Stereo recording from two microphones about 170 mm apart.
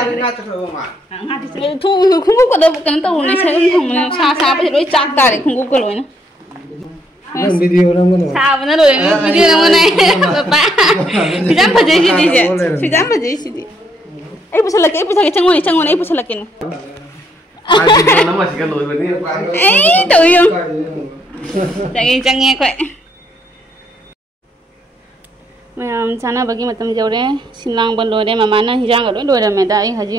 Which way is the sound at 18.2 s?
Centre (ahead or behind).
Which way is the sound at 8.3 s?
5° right (ahead or behind).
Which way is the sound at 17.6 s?
25° left (ahead or behind).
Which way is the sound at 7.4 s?
55° left (ahead or behind).